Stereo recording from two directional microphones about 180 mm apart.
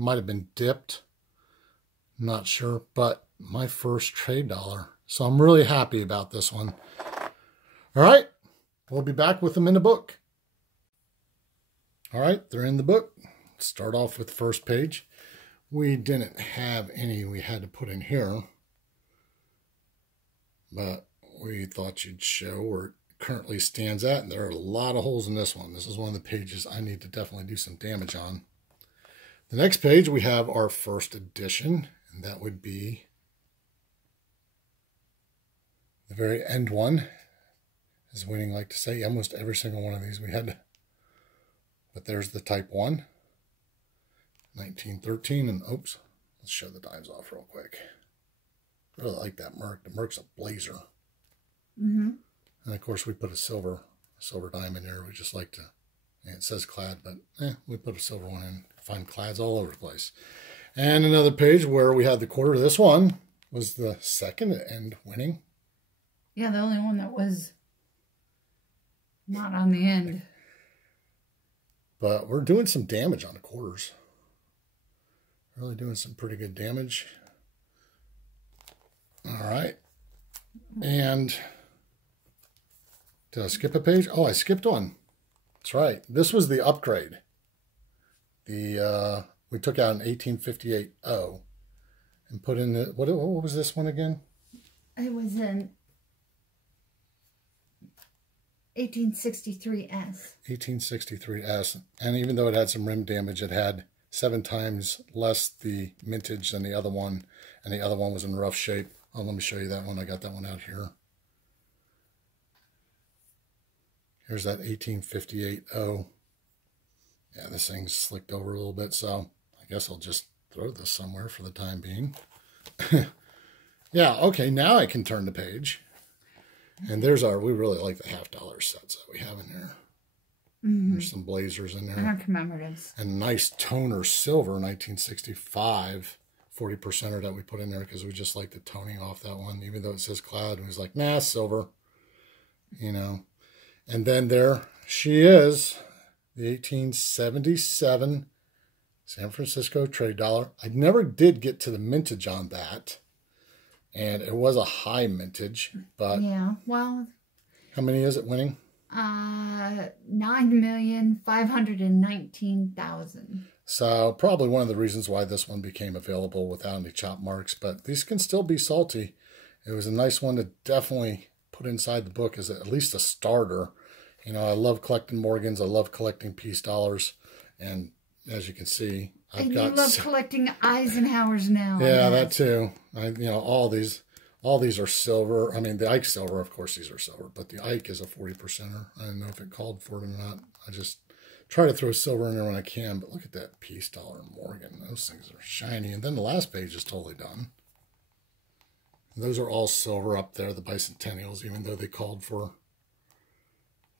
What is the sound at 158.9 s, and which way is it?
Speech, 60° left (ahead or behind).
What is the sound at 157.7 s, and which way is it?
Speech, 40° right (ahead or behind).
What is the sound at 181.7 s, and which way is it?
Speech, 45° right (ahead or behind).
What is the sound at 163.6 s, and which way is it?
Speech, 45° right (ahead or behind).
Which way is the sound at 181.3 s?
55° left (ahead or behind).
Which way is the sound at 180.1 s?
55° left (ahead or behind).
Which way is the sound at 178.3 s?
45° right (ahead or behind).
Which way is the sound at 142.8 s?
40° right (ahead or behind).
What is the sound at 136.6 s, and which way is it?
Speech, 40° right (ahead or behind).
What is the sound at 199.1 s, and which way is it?
Speech, 45° right (ahead or behind).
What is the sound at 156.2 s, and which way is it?
Speech, 60° left (ahead or behind).